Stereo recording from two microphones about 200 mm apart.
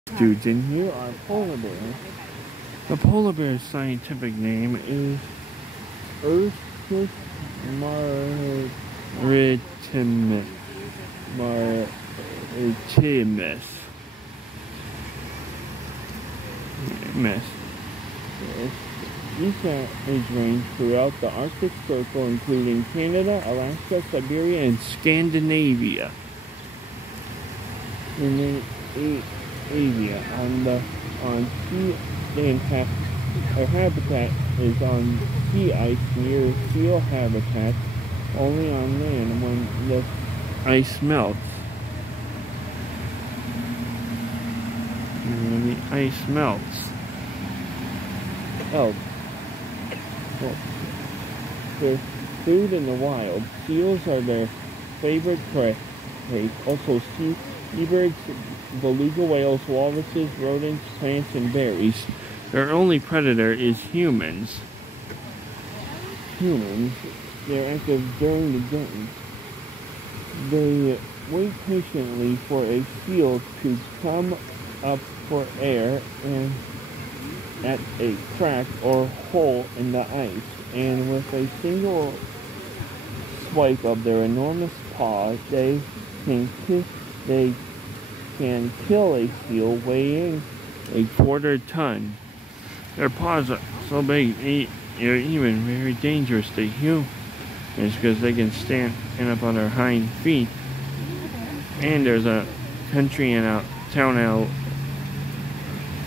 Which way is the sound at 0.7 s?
30° right (ahead or behind).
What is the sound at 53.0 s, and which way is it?
Speech, 30° right (ahead or behind).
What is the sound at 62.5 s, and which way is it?
Speech, 5° right (ahead or behind).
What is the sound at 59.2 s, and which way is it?
Speech, 30° right (ahead or behind).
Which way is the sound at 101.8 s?
5° right (ahead or behind).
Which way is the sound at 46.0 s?
5° right (ahead or behind).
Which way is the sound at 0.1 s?
15° right (ahead or behind).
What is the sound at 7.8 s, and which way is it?
Speech, 35° right (ahead or behind).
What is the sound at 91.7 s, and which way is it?
Speech, 5° right (ahead or behind).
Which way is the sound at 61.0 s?
30° right (ahead or behind).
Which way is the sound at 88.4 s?
35° right (ahead or behind).